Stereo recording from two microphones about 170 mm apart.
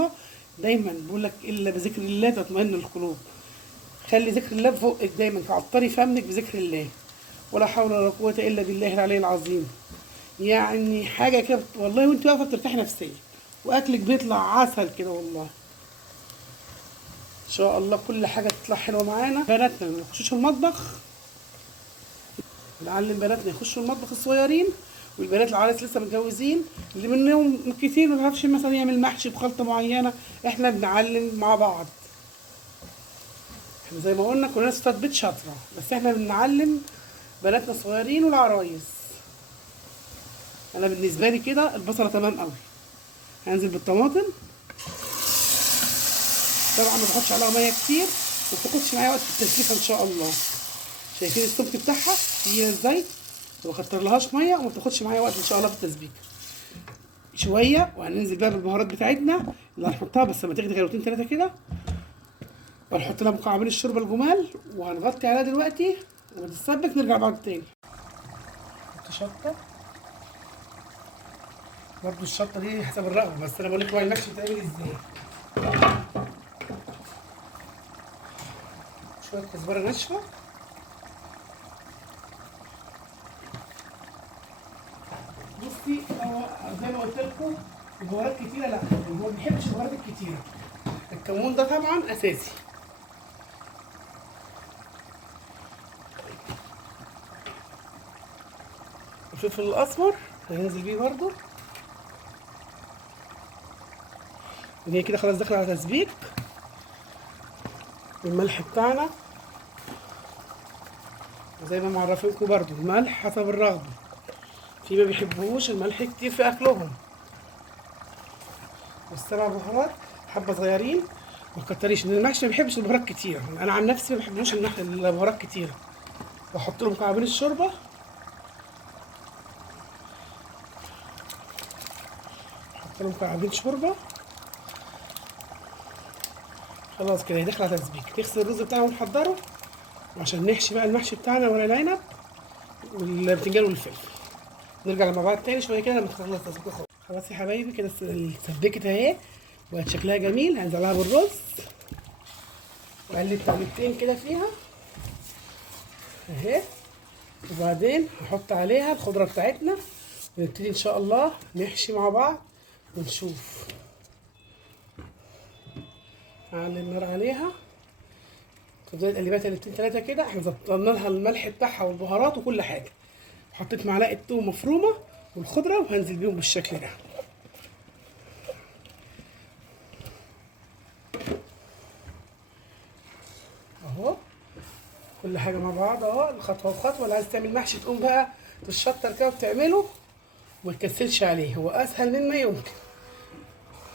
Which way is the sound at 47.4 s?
45° right (ahead or behind).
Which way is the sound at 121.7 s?
35° right (ahead or behind).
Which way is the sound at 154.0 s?
60° right (ahead or behind).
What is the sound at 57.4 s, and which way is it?
Speech, 50° right (ahead or behind).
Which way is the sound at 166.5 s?
55° right (ahead or behind).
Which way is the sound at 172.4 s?
45° right (ahead or behind).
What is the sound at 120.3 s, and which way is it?
Speech, 50° right (ahead or behind).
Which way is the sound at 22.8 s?
45° right (ahead or behind).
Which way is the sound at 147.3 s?
45° right (ahead or behind).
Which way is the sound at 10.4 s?
50° right (ahead or behind).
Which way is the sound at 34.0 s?
50° right (ahead or behind).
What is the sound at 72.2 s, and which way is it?
Speech, 70° right (ahead or behind).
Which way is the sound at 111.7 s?
45° right (ahead or behind).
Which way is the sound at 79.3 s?
55° right (ahead or behind).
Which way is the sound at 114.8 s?
35° right (ahead or behind).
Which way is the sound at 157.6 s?
55° right (ahead or behind).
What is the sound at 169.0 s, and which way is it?
Speech, 60° right (ahead or behind).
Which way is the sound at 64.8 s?
50° right (ahead or behind).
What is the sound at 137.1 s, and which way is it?
Speech, 40° right (ahead or behind).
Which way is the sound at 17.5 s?
50° right (ahead or behind).